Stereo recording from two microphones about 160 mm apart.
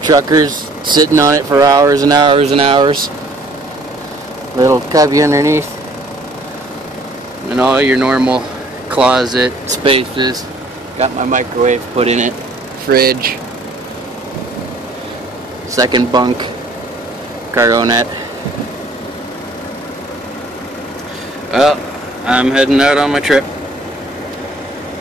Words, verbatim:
Truckers sitting on it for hours and hours and hours. Little cubby underneath. And all your normal closet spaces. Got my microwave put in it. Fridge. Second bunk. Cargo net. Well, I'm heading out on my trip.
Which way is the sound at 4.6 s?
20° right (ahead or behind).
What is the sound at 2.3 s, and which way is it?
Speech, 35° right (ahead or behind).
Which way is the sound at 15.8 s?
25° right (ahead or behind).